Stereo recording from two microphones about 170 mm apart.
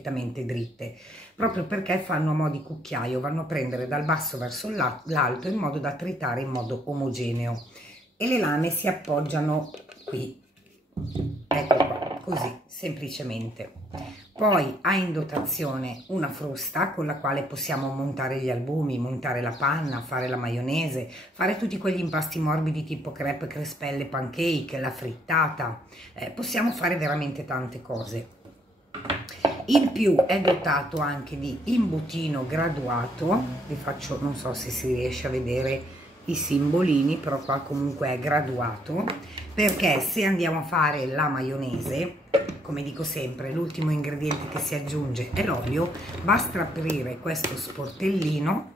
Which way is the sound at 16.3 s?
Centre (ahead or behind).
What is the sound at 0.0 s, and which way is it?
Speech, centre (ahead or behind).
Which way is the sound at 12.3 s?
Centre (ahead or behind).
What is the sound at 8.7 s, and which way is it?
Speech, 10° left (ahead or behind).